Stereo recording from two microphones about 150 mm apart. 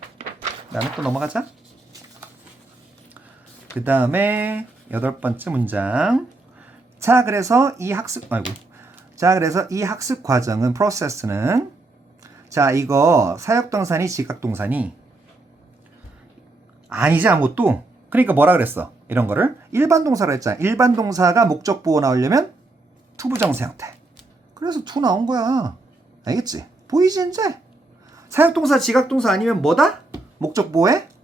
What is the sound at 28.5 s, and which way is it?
Speech, centre (ahead or behind).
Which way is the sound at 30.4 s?
20° right (ahead or behind).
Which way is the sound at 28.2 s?
15° right (ahead or behind).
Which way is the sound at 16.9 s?
10° right (ahead or behind).